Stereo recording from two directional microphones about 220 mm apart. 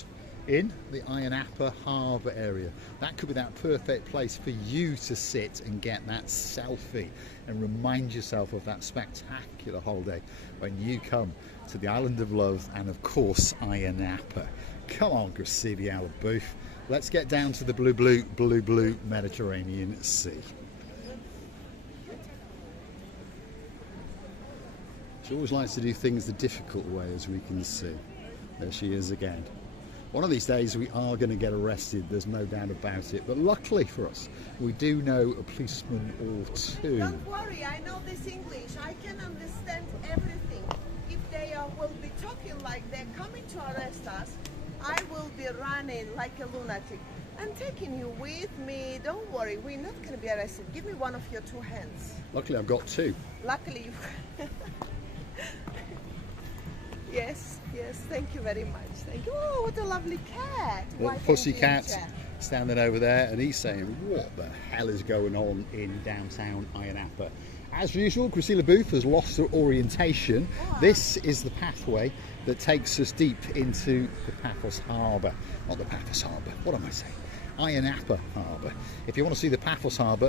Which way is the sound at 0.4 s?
50° left (ahead or behind).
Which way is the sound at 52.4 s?
55° left (ahead or behind).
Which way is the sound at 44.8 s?
Centre (ahead or behind).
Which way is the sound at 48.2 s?
Centre (ahead or behind).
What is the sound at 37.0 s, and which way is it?
Speech, 10° left (ahead or behind).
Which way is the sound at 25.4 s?
55° left (ahead or behind).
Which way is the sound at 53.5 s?
Centre (ahead or behind).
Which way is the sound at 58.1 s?
Centre (ahead or behind).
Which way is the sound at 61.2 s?
45° left (ahead or behind).